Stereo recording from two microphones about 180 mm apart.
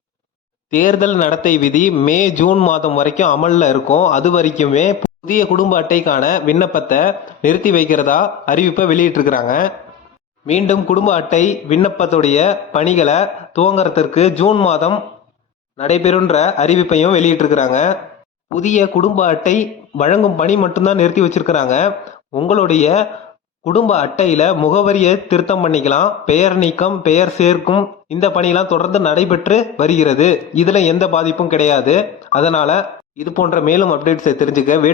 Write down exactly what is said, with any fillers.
தேர்தல் நடத்தை விதி மே ஜூன் மாதம் வரைக்கும் அமல்ல இருக்கும். அது வரைக்குமே புதிய குடும்ப அட்டைக்கான விண்ணப்பத்தை நிறுத்தி வைக்கிறதா அறிவிப்பை வெளியிட்டிருக்கிறாங்க. மீண்டும் குடும்ப அட்டை விண்ணப்பத்துடைய பணிகளை துவங்கறதற்கு ஜூன் மாதம் நடைபெறுன்ற அறிவிப்பையும் வெளியிட்டிருக்கிறாங்க. புதிய குடும்ப அட்டை வழங்கும் பணி மட்டும்தான் நிறுத்தி வச்சிருக்கிறாங்க. உங்களுடைய குடும்ப அட்டையில முகவரியை திருத்தம் பண்ணிக்கலாம், பெயர் நீக்கம், பெயர் சேர்க்கும், இந்த பணியெல்லாம் தொடர்ந்து நடைபெற்று வருகிறது. இதுல எந்த பாதிப்பும் கிடையாது. அதனால இது போன்ற மேலும் அப்டேட்ஸை தெரிஞ்சுக்க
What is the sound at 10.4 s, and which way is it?
A man's voice, 35° left (ahead or behind).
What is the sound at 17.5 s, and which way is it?
A man's voice, 40° left (ahead or behind).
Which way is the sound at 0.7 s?
45° left (ahead or behind).